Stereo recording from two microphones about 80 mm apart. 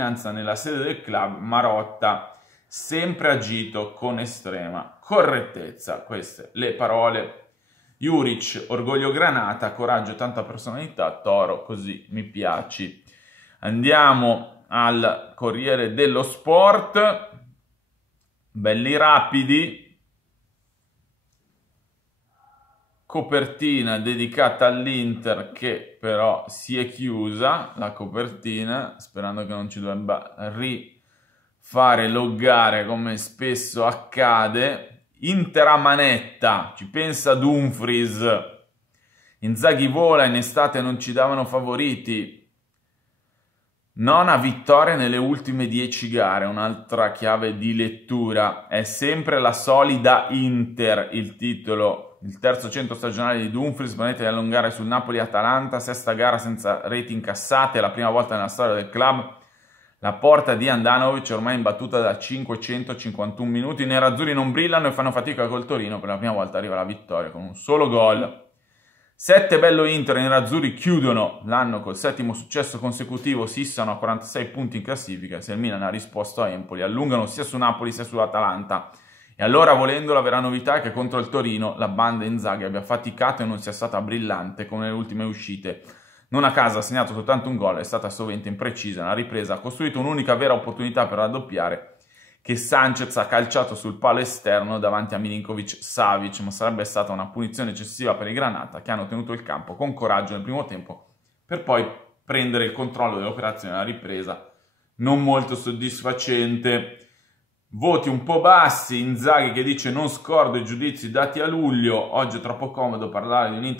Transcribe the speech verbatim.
nella sede del club, Marotta sempre agito con estrema correttezza. Queste le parole. Juric, orgoglio granata, coraggio, tanta personalità, Toro, così mi piaci. Andiamo al Corriere dello Sport, belli rapidi, copertina dedicata all'Inter che però si è chiusa, la copertina, sperando che non ci debba rifare loggare come spesso accade. Inter a manetta, ci pensa Dumfries, Inzaghi vola, in estate non ci davano favoriti, nona vittoria nelle ultime dieci gare, un'altra chiave di lettura, è sempre la solida Inter, il titolo, il terzo centro stagionale di Dumfries, permette di allungare sul Napoli-Atalanta, sesta gara senza reti incassate, la prima volta nella storia del club. La porta di Handanovic è ormai imbattuta da cinquecentocinquantuno minuti, i nerazzurri non brillano e fanno fatica col Torino, per la prima volta arriva la vittoria con un solo gol. Sette bello Inter, i nerazzurri chiudono l'anno col settimo successo consecutivo, si issano a quarantasei punti in classifica, se il Milan ha risposto a Empoli, allungano sia su Napoli sia sull'Atalanta. E allora, volendo, la vera novità è che contro il Torino la banda Inzaghi abbia faticato e non sia stata brillante come nelle ultime uscite. Non a caso ha segnato soltanto un gol, è stata sovente imprecisa nella ripresa, ha costruito un'unica vera opportunità per raddoppiare, che Sanchez ha calciato sul palo esterno davanti a Milinkovic-Savic, ma sarebbe stata una punizione eccessiva per i Granata, che hanno tenuto il campo con coraggio nel primo tempo, per poi prendere il controllo dell'operazione nella ripresa, non molto soddisfacente. Voti un po' bassi, Inzaghi che dice non scordo i giudizi dati a luglio, oggi è troppo comodo parlare di un Inter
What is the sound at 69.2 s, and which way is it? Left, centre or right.
A man's voice, left.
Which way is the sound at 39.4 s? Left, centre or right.
Left.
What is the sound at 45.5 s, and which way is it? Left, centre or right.
Speech, left.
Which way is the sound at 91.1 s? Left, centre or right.
Left.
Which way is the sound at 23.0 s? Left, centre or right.
Left.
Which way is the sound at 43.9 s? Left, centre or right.
Left.